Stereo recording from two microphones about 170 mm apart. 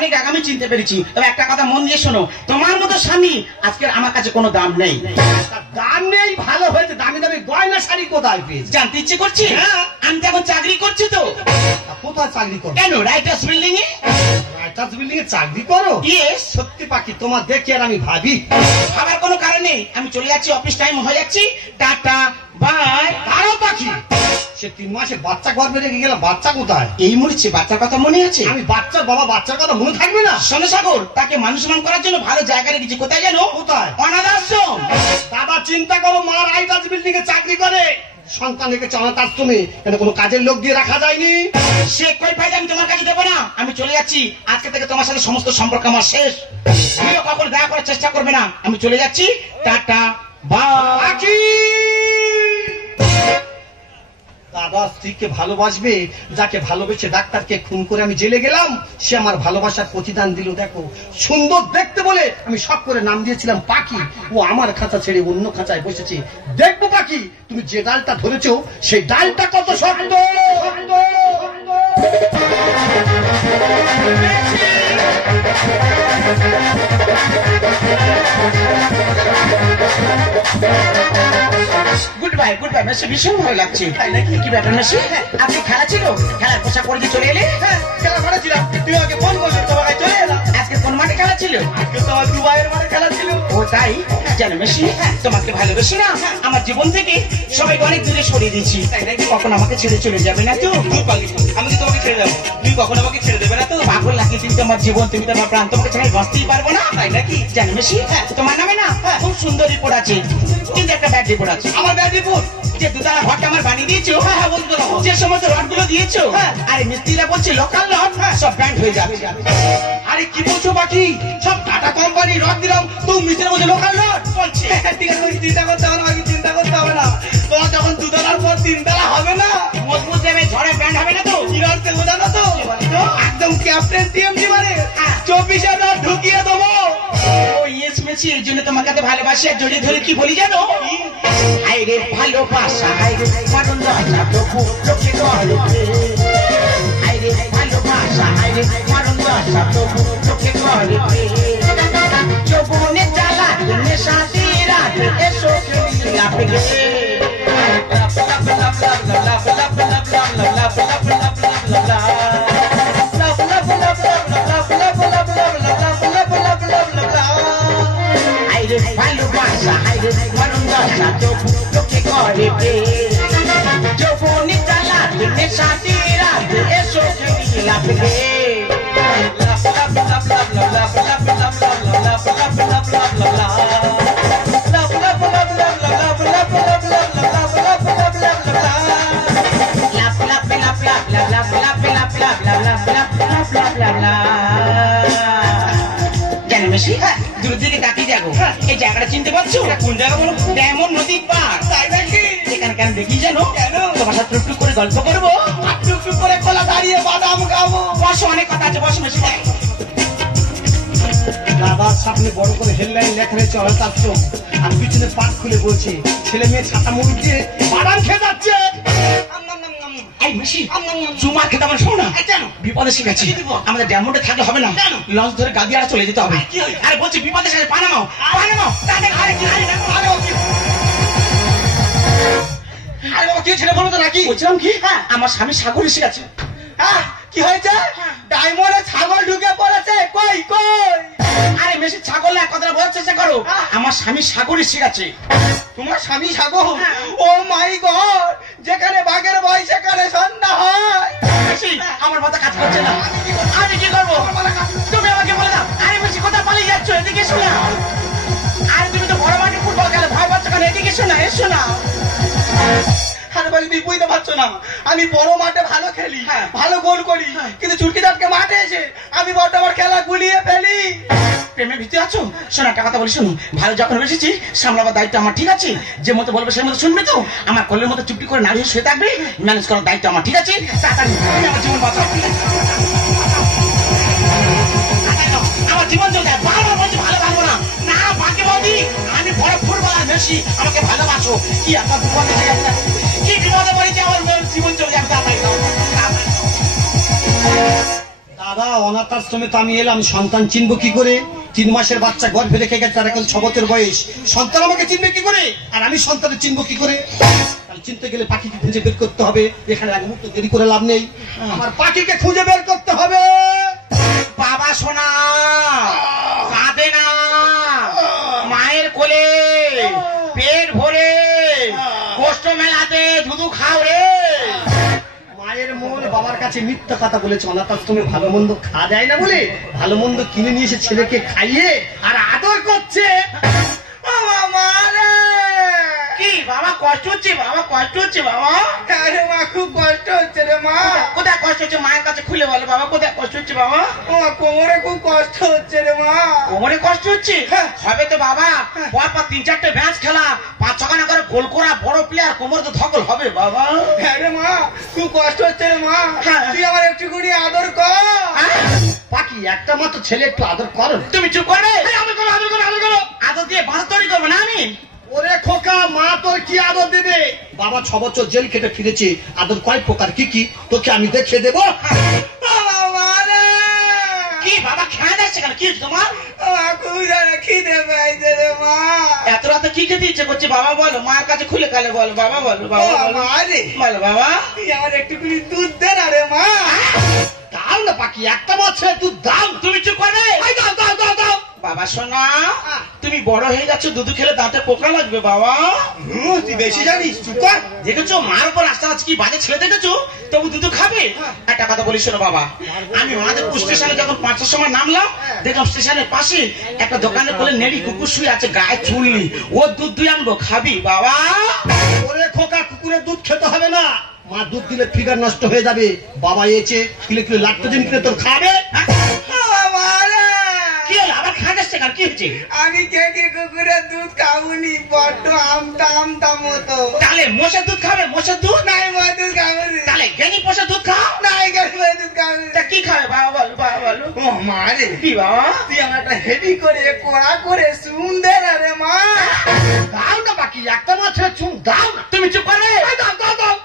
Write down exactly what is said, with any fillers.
আমি চিনতে পেরেছি। তবে একটা কথা মন দিয়ে শোনো, তোমার মতো স্বামী আজকে আমার কাছে কোনো দাম নেই। দাম নেই ভালো হয়েছে, দামি দামি গয়না শাড়ি কোথায় পেয়েছি জানতে ইচ্ছে করছি। আমি তো এখন চাকরি করছি। তো কোথায় চাকরি করো? কেন রাইটার্স বিল্ডিং এ? রাইটার্স বিল্ডিং এ চাকরি করো? ইয়েস। সত্যি পাখি তোমার দেখি আর আমি ভাবি আবার কোনো কারণ নেই। আমি চলে যাচ্ছি, অফিস টাইম হয়ে যাচ্ছি, টাটা বাই। দাঁড়াও পাখি, সে তিন মাসে বাচ্চা গর্ভে রেখে গেলাম, বাচ্চা কোথায়? এই মরছে, বাচ্চার কথা মনে আছে? আমি বাচ্চার বাবা, বাচ্চার কথা মনে থাকবে না? শোনো সাগর, তাকে মানুষ মান করার জন্য ভালো জায়গা রেখেছি। কোথায় জানো? কোথায়? অনাথ আশ্রম। দাদা চিন্তা করো, মা রাইটার্স বিল্ডিং এ চাকরি করে, সন্তান রেখেছে অনাথ আশ্রমে, কেন কোনো কাজের লোক দিয়ে রাখা যায়নি? সে কই পাই আমি তোমার কাছে দেবো না। আমি চলে যাচ্ছি, আজকে থেকে তোমার সাথে সমস্ত সম্পর্ক আমার শেষ। তুমিও কখনো দেখা করার চেষ্টা করবে না। আমি চলে যাচ্ছি, টাটা বাই। দাদা স্ত্রীকে ভালোবাসবে, যাকে ভালোবেসে ডাক্তারকে খুন করে আমি জেলে গেলাম, সে আমার ভালোবাসার প্রতিদান দিল। দেখো সুন্দর দেখতে বলে আমি শখ করে নাম দিয়েছিলাম পাখি, ও আমার খাঁচা ছেড়ে অন্য খাঁচায় বসেছে। দেখবো পাখি তুমি যে ডালটা ধরেছো সেই ডালটা কত শক্ত। Good bye, good bye. Messi ভীষণ ভালো লাগছে। কি ব্যাপার মেসি, আপনি খেলা ছিল, খেলার পোশাক পরে চলে এলে? খেলা মাঠে ছিলাম, তুই আগে ফোন করলি, তোমাকে চলে এলাম। আজকে কোন মাঠে খেলা ছিল? আজকে তোমার দুবাইয়ের মাঠে খেলা ছিল। ও তাই? জানো মেসি, তোমাকে ভালোবেসে না আমার জীবন থেকে সবাই অনেক দূরে সরিয়ে দিয়েছি। কখন আমাকে ছেড়ে চলে যাবে না তো? আমি তো তোমাকে ছেড়ে যাবো, তুমি কখন আমাকে ছেড়ে দেবে না তো? পাগল নাকি তুমি? তোমার জীবন, তুমি তো আমার প্রাণ, তোমাকে ছেড়ে বাঁচতেই পারবো না। তাই নাকি? জানো মেসি, তোমার নামে না খুব সুন্দর রিপোর্ট আছে, কিন্তু একটা ব্যাড রিপোর্ট আছে। আমার ব্যাড রিপোর্ট? যে দুতলা ঘরটা আমার বানিয়ে দিয়েছো, যে সমস্ত রড গুলো দিয়েছো, আরে মিস্ত্রিরা বলছে লোকাল রড সব ব্যান্ড হয়ে যাবে। আরে কি বলছো বাকি? সব টাটা কোম্পানি রড দিলাম, তুমি মিস্ত্রিরা বলছে লোকাল রড বলছে। ঠিক আছে, চিন্তা করতে হবে না, আগে চিন্তা করতে হবে না। তোমার যখন দুতলার পর তিনতলা হবে না, মজবুত দেবে, ঝড়ে ব্যান্ড হবে না তো? কি রডতে বোঝানো তো? একদম ক্যাপ্টেন টিএমজি মানে চব্বিশে রড ঢুকিয়ে দেবো। ও ইয়েস মেসি, এই জন্য তোমাকে এত ভালোবাসি আর জড়িয়ে ধরে কি বলি জানো? আইরে ভালোবাসা, আইরে মারণ দশা তবু চোখে গড়ে। আইরে ভালোবাসা, আইরে মারণ দশা তবু চোখে গড়ে। যৌবনে জ্বালা নেশা দিয়ে রাত এসো খেলিয়া পেলে। ভালোবাসা, আইরে মারণ দশা তবু চোখে গড়ে। যৌবনে জ্বালা নেশা দিয়ে রাত এসো খেলিয়া পেলে। দূর থেকে তাকিয়ে দেখো, এই জায়গাটা চিনতে পারছো? কোন জায়গা বলো? ডায়মন্ড নদীর পার। তাই নাকি? এখানে কেন দেখি জানো? কেন? তোমার সাথে টুকটুক করে গল্প করবো, টুকটুক করে খোলা দাঁড়িয়ে বাদাম খাবো। বসো, অনেক কথা আছে, বসো মেশি। দাদার সামনে বড় করে হেডলাইন লেখা রয়েছে অনাথ আশ্রম, আর পিছনে পাট খুলে বলছে ছেলে মেয়ে ছাতা মুড়ি দিয়ে বাদাম খেয়ে যাচ্ছে। চুমার খেতে আমার শোনা বিপদে শিখেছি, আমাদের ড্যামোটে থাকলে হবে না, লঞ্চ ধরে গাদিয়ারা চলে যেতে হবে। আরে বলছি বিপদে সাথে পানামাও পানামাও। আরে বাবা কি ছেলে বলবো তো নাকি? বলছিলাম কি, আমার স্বামী সাগর এসে গেছে। হ্যাঁ কি হয়েছে? ডায়মন্ডে ছাগল ঢুকে পড়েছে। কই কই? আরে বেশি ছাগল না, কথা বলার চেষ্টা করো। আমার স্বামী সাগরই শিখাচ্ছে। তোমার স্বামী সাগর? ও মাই গড, যেখানে বাঘের ভয় সেখানে সন্ধ্যা হয়। বেশি আমার মাথা কাজ করছে না, আমি কি করবো? তুমি আমাকে বলে দাও। আরে বেশি কোথায় পালিয়ে যাচ্ছ? এদিকে শোনা। আরে তুমি তো বড় মাঠে ফুটবল খেলে, ভয় পাচ্ছ কেন? এদিকে শোনা, এসো না। আরে ভাই তুই বুঝতে পারছো না, আমি বড় মাঠে ভালো খেলি, ভালো গোল করি, কিন্তু চুটকিদারকে মাঠে এসে আমি বড় আমার খেলা গুলিয়ে ফেলি। প্রেমের ভিতরে আছো? শোনা, একটা কথা বলি শোনো, ভালো যখন এসেছি সামলাবার দায়িত্ব আমার, ঠিক আছে? যে মতো বলবে সেই মতো শুনবি তো? আমার কোলের মতো চুপটি করে নাড়িয়ে শুয়ে থাকবি, ম্যানেজ করার দায়িত্ব আমার, ঠিক আছে? তাড়াতাড়ি আমার জীবন বাঁচাও, ঠিক আছে? আমার জীবন চলছে, বারবার বলছি ভালোবাসবো না। না বাকি বলছি আমি বড় ফুটবলার মেসি, আমাকে ভালোবাসো। কি একটা বিপদে কি বিপদে পড়েছে, আমার জীবন চলে যাবে। দাদা অনাথ আশ্রমে তো আমি এলাম, সন্তান চিনবো কি করে? তিন মাসের বাচ্চা গর্ভে রেখে গেছে, তার এখন ছ বছর বয়স। সন্তান আমাকে চিনবে কি করে, আর আমি সন্তানের চিনবো কি করে? চিনতে গেলে পাখিকে খুঁজে বের করতে হবে। এখানে এক মুহূর্ত দেরি করে লাভ নেই, আমার পাখিকে খুঁজে বের করতে হবে। বাবা সোনা কাঁদে না, মায়ের কোলে পেট ভরে কষ্ট মেলাতে দুধু খাও রে। মায়ের মন বাবার কাছে মিথ্যা কথা বলেছে, অনাথ আশ্রমে ভালো মন্দ খাওয়া যায় না বলে ভালো মন্দ কিনে নিয়ে এসে ছেলেকে খাইয়ে আর আদর করছে। কি বাবা কষ্ট হচ্ছে? বাবা কষ্ট হচ্ছে বাবা? আরে মা খুব কষ্ট হচ্ছে রে মা। কোথায় কষ্ট হচ্ছে মায়ের কাছে খুলে বলো বাবা, কোথায় কষ্ট হচ্ছে বাবা? কোমরে খুব কষ্ট হচ্ছে রে মা। কোমরে কষ্ট হচ্ছে? হবে তো বাবা, পরপর তিন চারটে ম্যাচ খেলা, পাঁচ ছখানা করে গোল করা বড় প্লেয়ার, কোমরে তো ধকল হবে বাবা। হ্যাঁ রে মা খুব কষ্ট হচ্ছে রে মা, তুই আমার একটুখানি আদর কর। পাখি একটা মাত্র ছেলে, একটু আদর করো। তুমি চুপ করবে? আদর করো আদর করো আদর করো। আদর দিয়ে ভাত তৈরি করবো না আমি? ওরে খোকা, মা তোর কি আদর দেবে? বাবা ছ বছর জেল খেটে ফিরেছে, আদর কয় প্রকার কি কি তোকে আমি দেখিয়ে দেবো। কি বাবা খেয়ে যাচ্ছে কেন? কি তোমার? খিদে পাইছে রে মা। এত রাতে কি খেতে ইচ্ছে করছে বাবা? বলো, মায়ের কাছে খুলে কালে বলো বাবা, বলো বাবা। বলো বাবা, আমার একটুখানি দুধ দে না রে মা। দাও না পাখি, একটা মাছ দুধ দাও। তুমি চুপ করবে? দাও দাও দাও দাও। বাবা সোনা তুমি বড় হয়ে যাচ্ছ, দুধ খেলে দাঁতে পোকা লাগবে বাবা। তুই বেশি জানিস, চুপ কর। দেখেছো মার উপর আস্তে আস্তে কি বাজে ছেলে দেখেছো, তবু দুধ খাবে। একটা কথা বলি শোনো বাবা, আমি মাঝেপুর স্টেশনে যখন পাঁচটার সময় নামলাম, দেখলাম স্টেশনের পাশে একটা দোকানে বলে নেড়ি কুকুর শুয়ে আছে, গায়ে চুলনি, ওর দুধ দুই আনবো, খাবি বাবা? ওরে খোকা, কুকুরের দুধ খেতে হবে না, মা দুধ দিলে ফিগার নষ্ট হয়ে যাবে। বাবা এসে কিলো কিলো ল্যাকটোজেন কিনে তোর খাবে। আমি কেকে কুকুরের দুধ খাবুনি, বড্ড আমতা আমতা মতো। তাহলে মোষের দুধ খাবে? মোষের দুধ নাই, মোষের দুধ খাবুনি। তাহলে গেনি পোষের দুধ খাও? নাই, গেনি পোষের দুধ খাবুনি। তা কি খাবে বাবা বলো, বাবা বলো। ও মা রে, কি বাবা তুই আমার একটা হেভি করে কোড়া করে চুন দে না রে মা। দাও না বাকি, একটা মাছের চুন দাও না। তুমি চুপ করে দাও দাও দাও।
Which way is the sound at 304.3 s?
55° right (ahead or behind).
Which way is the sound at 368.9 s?
55° right (ahead or behind).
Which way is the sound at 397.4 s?
55° right (ahead or behind).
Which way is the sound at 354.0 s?
55° right (ahead or behind).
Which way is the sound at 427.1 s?
55° right (ahead or behind).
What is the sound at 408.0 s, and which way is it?
Speech, 55° right (ahead or behind).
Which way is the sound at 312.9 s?
50° right (ahead or behind).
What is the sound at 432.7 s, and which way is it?
A woman's voice, 55° right (ahead or behind).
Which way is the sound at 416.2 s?
55° right (ahead or behind).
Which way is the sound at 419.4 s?
55° right (ahead or behind).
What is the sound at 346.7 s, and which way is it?
A man's voice, 50° right (ahead or behind).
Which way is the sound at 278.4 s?
50° right (ahead or behind).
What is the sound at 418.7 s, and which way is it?
Music, 55° right (ahead or behind).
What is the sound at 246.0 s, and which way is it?
Speech, 50° right (ahead or behind).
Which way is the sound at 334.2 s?
55° right (ahead or behind).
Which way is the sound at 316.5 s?
55° right (ahead or behind).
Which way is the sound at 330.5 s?
55° right (ahead or behind).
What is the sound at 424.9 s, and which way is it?
Speech, 55° right (ahead or behind).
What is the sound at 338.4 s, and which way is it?
A man's voice, 55° right (ahead or behind).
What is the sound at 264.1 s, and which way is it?
Speech, 50° right (ahead or behind).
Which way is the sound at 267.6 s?
50° right (ahead or behind).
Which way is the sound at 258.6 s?
50° right (ahead or behind).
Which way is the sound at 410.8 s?
55° right (ahead or behind).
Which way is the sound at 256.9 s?
50° right (ahead or behind).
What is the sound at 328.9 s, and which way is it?
A man's voice, 50° right (ahead or behind).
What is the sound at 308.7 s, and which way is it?
Speech, 55° right (ahead or behind).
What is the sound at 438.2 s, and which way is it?
Speech, 55° right (ahead or behind).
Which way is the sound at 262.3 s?
50° right (ahead or behind).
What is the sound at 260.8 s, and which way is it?
Speech, 50° right (ahead or behind).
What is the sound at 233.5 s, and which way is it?
A man's voice, 50° right (ahead or behind).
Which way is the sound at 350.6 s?
50° right (ahead or behind).